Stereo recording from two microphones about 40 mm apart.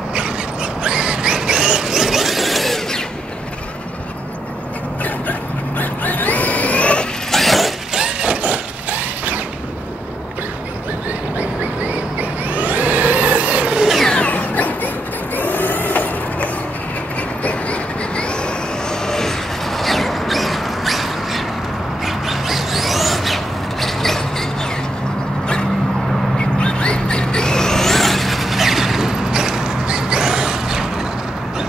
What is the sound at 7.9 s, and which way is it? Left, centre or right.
Mechanisms, right.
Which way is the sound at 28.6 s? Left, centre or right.
Centre.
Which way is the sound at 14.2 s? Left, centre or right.
Left.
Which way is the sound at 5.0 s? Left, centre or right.
Left.